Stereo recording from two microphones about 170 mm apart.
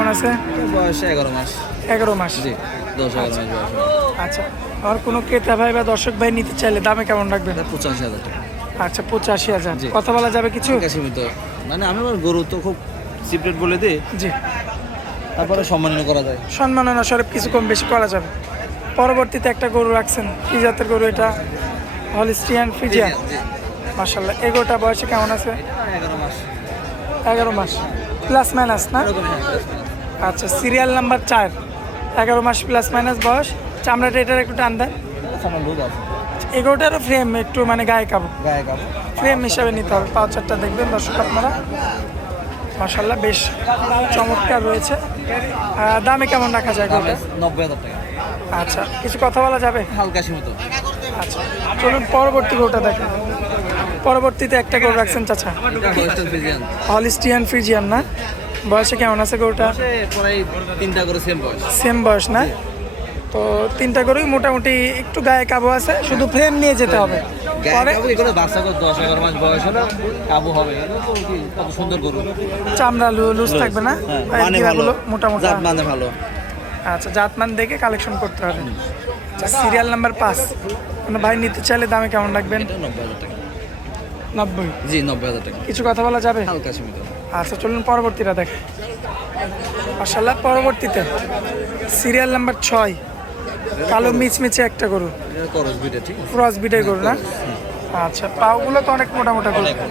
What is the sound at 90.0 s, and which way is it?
Speech, 5° left (ahead or behind).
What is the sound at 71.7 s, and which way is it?
Speech, 90° left.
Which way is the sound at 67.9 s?
75° left (ahead or behind).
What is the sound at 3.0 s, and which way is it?
Speech, 75° left (ahead or behind).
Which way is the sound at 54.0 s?
15° left (ahead or behind).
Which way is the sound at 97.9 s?
5° left (ahead or behind).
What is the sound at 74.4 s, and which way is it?
Speech, 50° left (ahead or behind).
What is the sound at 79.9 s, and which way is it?
Speech, 5° left (ahead or behind).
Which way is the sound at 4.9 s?
Centre (ahead or behind).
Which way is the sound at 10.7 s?
70° left (ahead or behind).